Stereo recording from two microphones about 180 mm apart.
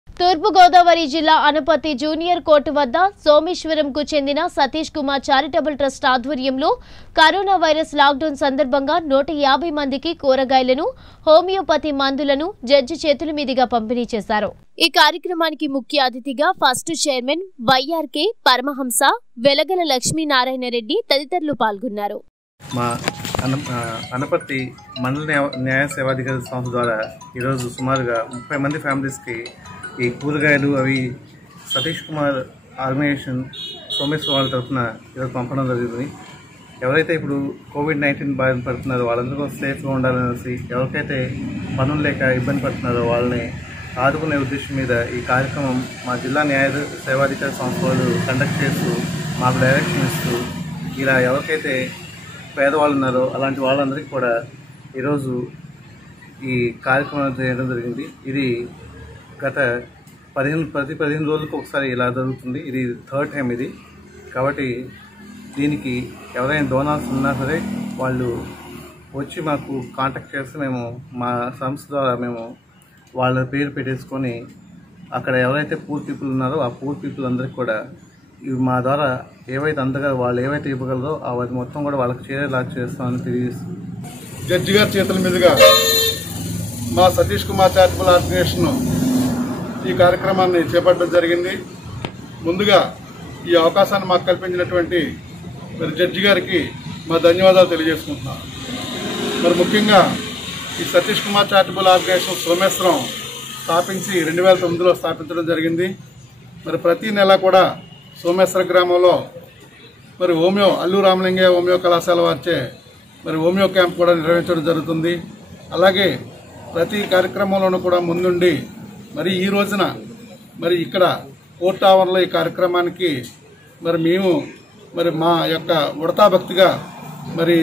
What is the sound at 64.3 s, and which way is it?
Speech, 10° right (ahead or behind).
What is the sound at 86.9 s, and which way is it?
Speech, 5° right (ahead or behind).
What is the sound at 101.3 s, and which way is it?
A man's voice, 5° right (ahead or behind).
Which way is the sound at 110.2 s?
5° right (ahead or behind).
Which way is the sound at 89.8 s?
5° right (ahead or behind).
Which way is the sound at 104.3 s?
5° right (ahead or behind).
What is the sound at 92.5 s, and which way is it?
A man's voice, 10° right (ahead or behind).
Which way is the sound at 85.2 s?
5° right (ahead or behind).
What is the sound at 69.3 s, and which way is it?
Speech, 15° right (ahead or behind).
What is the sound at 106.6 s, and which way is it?
A man's voice, 5° right (ahead or behind).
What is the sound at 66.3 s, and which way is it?
Speech, 10° right (ahead or behind).